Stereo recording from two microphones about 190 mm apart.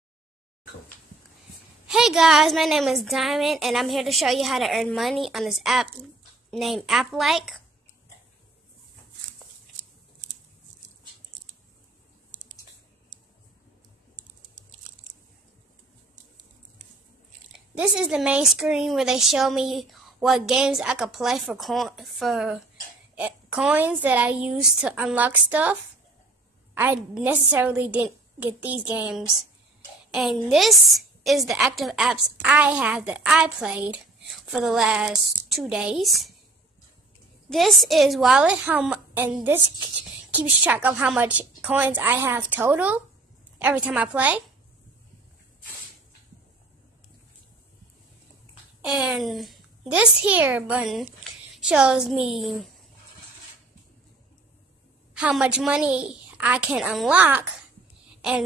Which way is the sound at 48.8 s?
5° right (ahead or behind).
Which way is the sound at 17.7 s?
5° right (ahead or behind).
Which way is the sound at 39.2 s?
10° right (ahead or behind).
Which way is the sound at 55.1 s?
5° right (ahead or behind).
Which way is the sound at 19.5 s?
Centre (ahead or behind).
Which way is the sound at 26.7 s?
10° right (ahead or behind).